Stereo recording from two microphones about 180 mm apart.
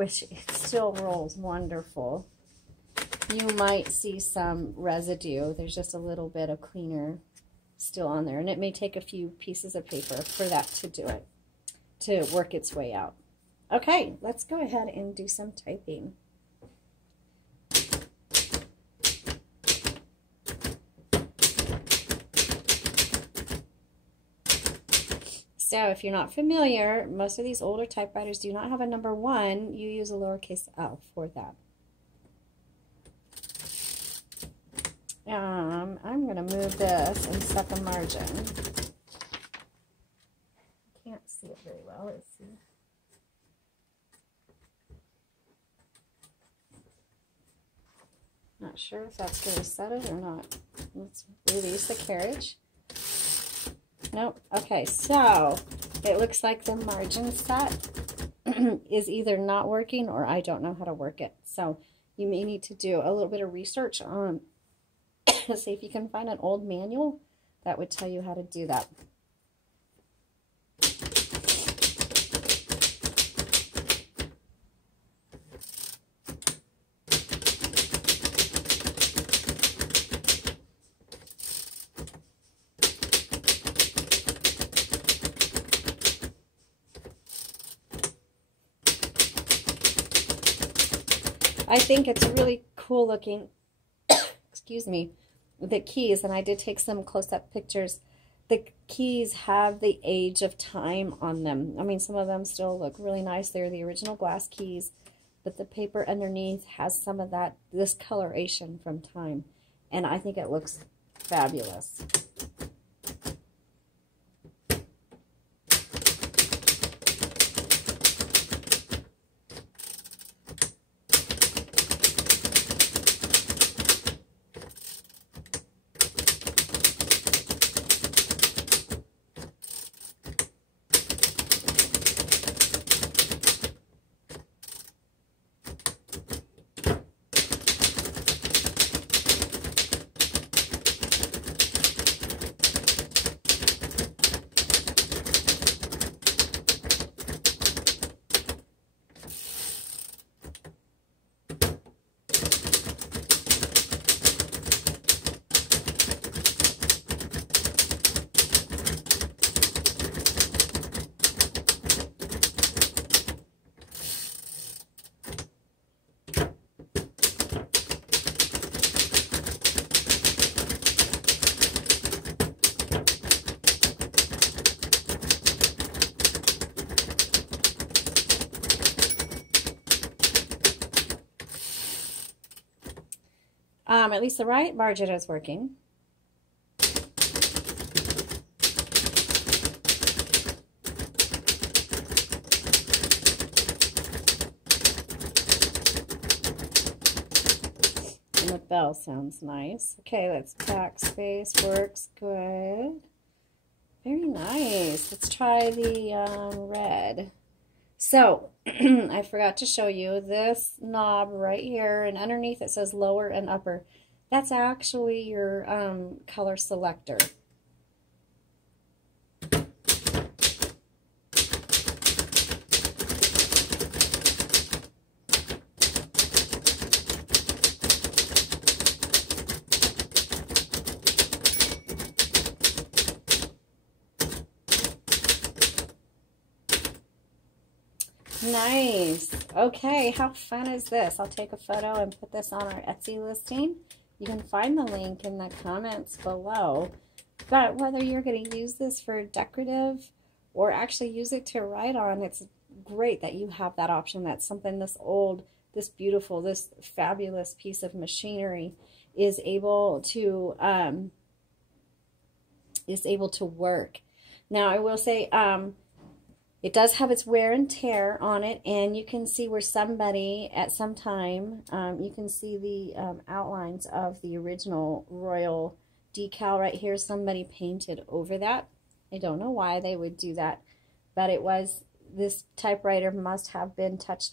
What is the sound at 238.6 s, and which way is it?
A woman's voice, 30° right (ahead or behind).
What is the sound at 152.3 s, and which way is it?
Typewriter, 10° left (ahead or behind).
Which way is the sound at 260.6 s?
30° right (ahead or behind).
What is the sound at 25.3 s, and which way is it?
Speech, 30° right (ahead or behind).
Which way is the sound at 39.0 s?
25° left (ahead or behind).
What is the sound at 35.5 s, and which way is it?
Speech, 10° right (ahead or behind).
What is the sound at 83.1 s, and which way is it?
Typewriter, 10° left (ahead or behind).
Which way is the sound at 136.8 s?
10° left (ahead or behind).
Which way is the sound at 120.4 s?
10° left (ahead or behind).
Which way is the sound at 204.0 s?
30° right (ahead or behind).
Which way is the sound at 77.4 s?
10° left (ahead or behind).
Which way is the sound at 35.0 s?
25° right (ahead or behind).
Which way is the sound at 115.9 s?
10° left (ahead or behind).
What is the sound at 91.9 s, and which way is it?
Speech, 35° right (ahead or behind).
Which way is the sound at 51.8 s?
25° right (ahead or behind).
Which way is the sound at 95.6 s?
30° right (ahead or behind).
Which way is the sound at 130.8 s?
10° left (ahead or behind).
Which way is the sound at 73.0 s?
5° left (ahead or behind).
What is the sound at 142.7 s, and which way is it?
Typewriter, 10° left (ahead or behind).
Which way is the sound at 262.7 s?
30° right (ahead or behind).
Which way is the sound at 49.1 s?
20° right (ahead or behind).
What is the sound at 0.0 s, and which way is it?
A woman's voice, 10° right (ahead or behind).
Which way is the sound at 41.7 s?
10° left (ahead or behind).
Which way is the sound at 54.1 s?
30° right (ahead or behind).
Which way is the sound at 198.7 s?
35° right (ahead or behind).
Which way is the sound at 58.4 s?
25° right (ahead or behind).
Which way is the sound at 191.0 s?
5° left (ahead or behind).